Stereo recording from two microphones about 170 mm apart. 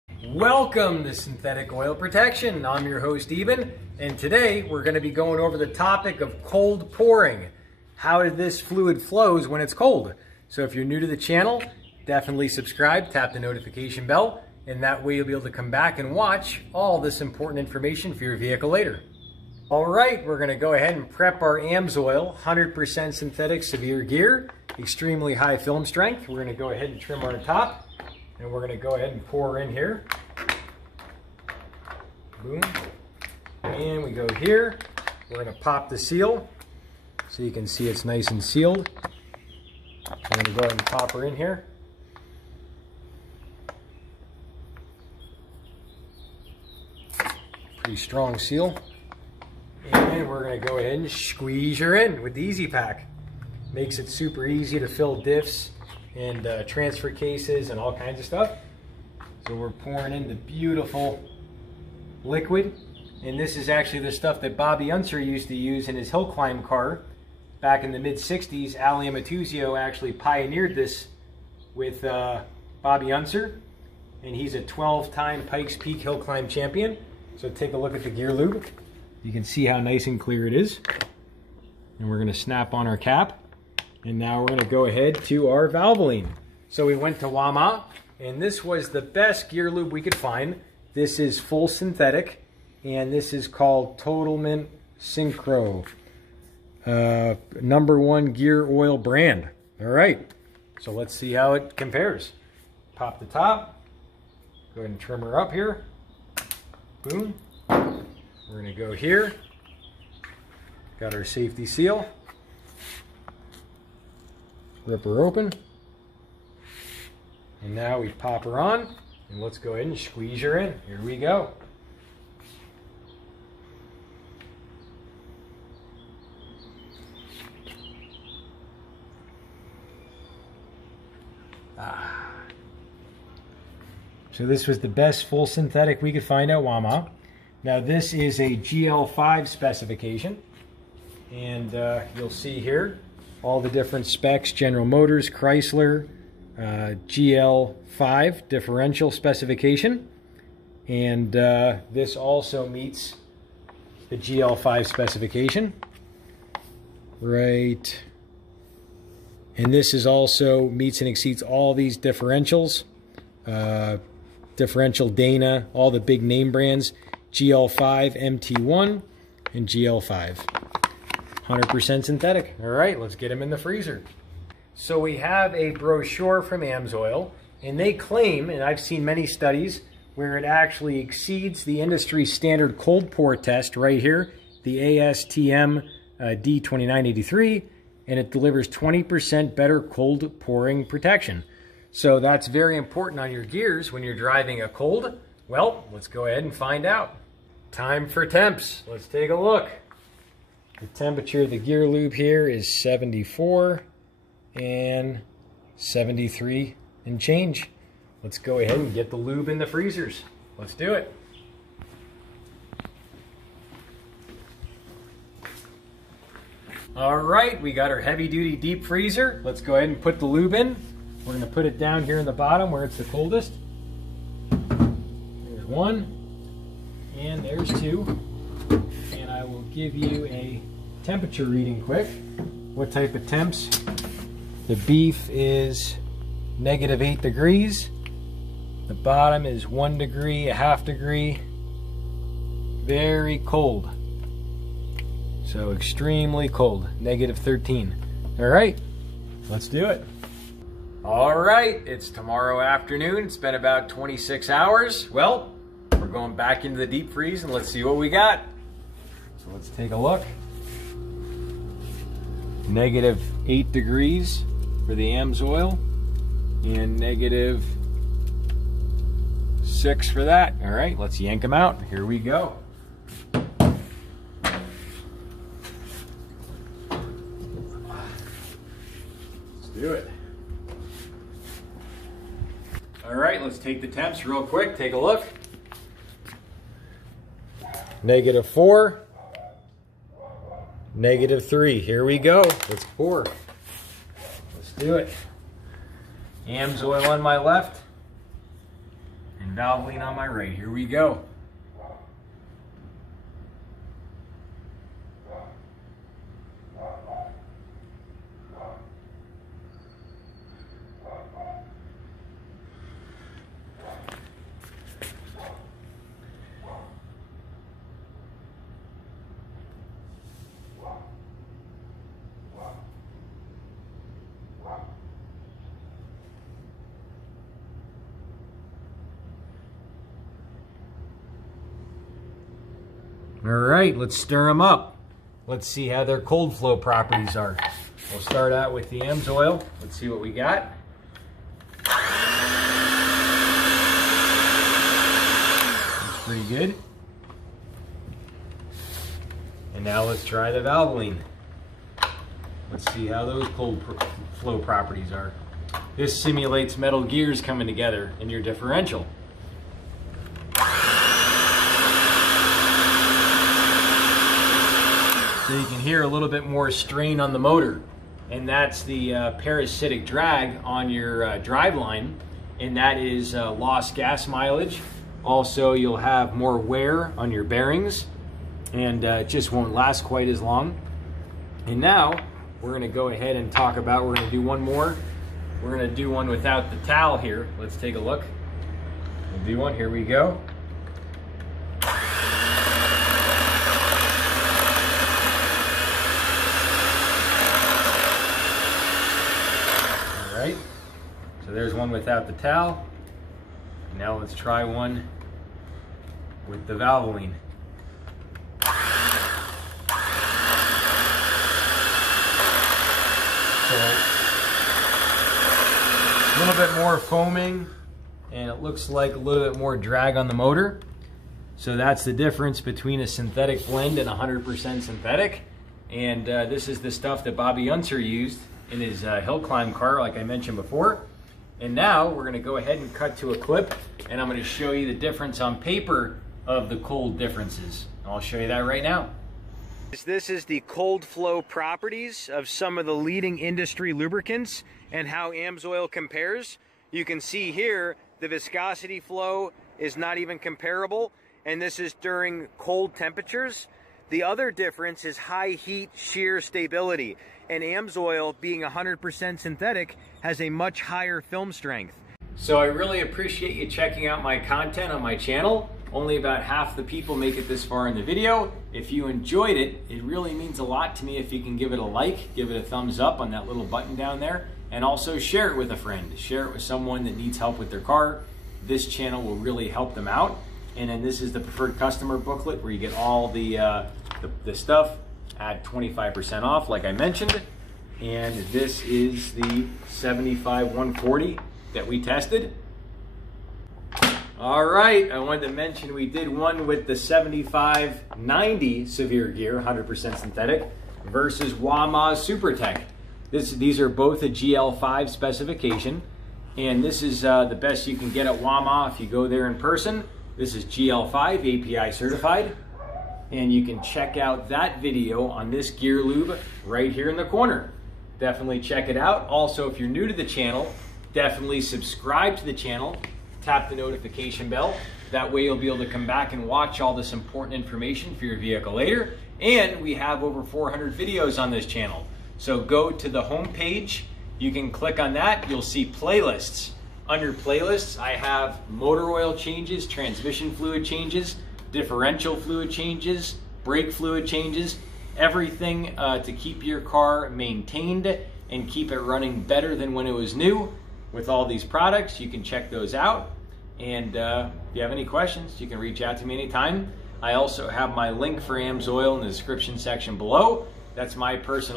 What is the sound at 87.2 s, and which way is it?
Speech, 25° left (ahead or behind).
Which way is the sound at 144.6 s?
55° left (ahead or behind).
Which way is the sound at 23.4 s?
20° left (ahead or behind).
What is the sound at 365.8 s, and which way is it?
Speech, centre (ahead or behind).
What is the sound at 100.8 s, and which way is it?
Speech, 20° left (ahead or behind).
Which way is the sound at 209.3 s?
10° left (ahead or behind).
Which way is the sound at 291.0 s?
50° left (ahead or behind).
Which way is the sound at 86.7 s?
45° left (ahead or behind).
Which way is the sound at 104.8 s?
Centre (ahead or behind).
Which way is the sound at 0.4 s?
15° left (ahead or behind).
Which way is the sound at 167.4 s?
90° left.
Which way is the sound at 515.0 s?
10° left (ahead or behind).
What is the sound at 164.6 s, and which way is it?
Speech, 75° left (ahead or behind).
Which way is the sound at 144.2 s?
40° left (ahead or behind).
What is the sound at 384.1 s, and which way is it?
Speech, 5° left (ahead or behind).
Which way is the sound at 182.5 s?
40° left (ahead or behind).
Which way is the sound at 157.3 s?
65° left (ahead or behind).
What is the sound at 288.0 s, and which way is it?
Speech, 35° left (ahead or behind).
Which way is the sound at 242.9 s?
5° right (ahead or behind).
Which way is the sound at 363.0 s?
15° left (ahead or behind).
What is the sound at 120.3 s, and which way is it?
Speech, 5° left (ahead or behind).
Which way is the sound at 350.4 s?
5° left (ahead or behind).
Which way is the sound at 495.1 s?
5° left (ahead or behind).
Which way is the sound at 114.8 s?
35° left (ahead or behind).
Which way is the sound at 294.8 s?
20° right (ahead or behind).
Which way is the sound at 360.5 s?
10° left (ahead or behind).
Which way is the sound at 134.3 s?
50° left (ahead or behind).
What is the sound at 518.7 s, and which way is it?
Speech, 10° left (ahead or behind).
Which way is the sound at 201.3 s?
65° left (ahead or behind).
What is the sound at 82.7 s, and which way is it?
Speech, 30° left (ahead or behind).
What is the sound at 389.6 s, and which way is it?
Speech, 5° left (ahead or behind).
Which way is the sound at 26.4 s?
Centre (ahead or behind).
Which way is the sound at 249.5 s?
20° right (ahead or behind).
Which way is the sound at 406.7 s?
5° left (ahead or behind).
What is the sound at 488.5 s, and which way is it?
Speech, 10° left (ahead or behind).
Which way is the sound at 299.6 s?
Centre (ahead or behind).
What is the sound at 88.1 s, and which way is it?
Speech, 10° left (ahead or behind).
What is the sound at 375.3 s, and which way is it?
Speech, 5° left (ahead or behind).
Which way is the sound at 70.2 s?
5° left (ahead or behind).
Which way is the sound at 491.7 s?
10° left (ahead or behind).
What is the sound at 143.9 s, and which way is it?
Speech, 25° left (ahead or behind).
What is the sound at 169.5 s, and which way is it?
Speech, 75° left (ahead or behind).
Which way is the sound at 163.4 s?
80° left.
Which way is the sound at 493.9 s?
Centre (ahead or behind).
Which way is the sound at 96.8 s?
55° left (ahead or behind).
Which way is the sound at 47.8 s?
10° left (ahead or behind).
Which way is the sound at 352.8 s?
5° left (ahead or behind).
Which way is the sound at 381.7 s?
20° left (ahead or behind).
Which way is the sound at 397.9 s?
5° left (ahead or behind).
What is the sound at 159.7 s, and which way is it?
Speech, 70° left (ahead or behind).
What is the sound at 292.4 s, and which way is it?
Speech, 30° left (ahead or behind).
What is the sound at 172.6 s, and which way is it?
Speech, 15° left (ahead or behind).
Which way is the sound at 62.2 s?
10° left (ahead or behind).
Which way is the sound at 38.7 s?
10° left (ahead or behind).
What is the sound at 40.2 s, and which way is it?
Speech, centre (ahead or behind).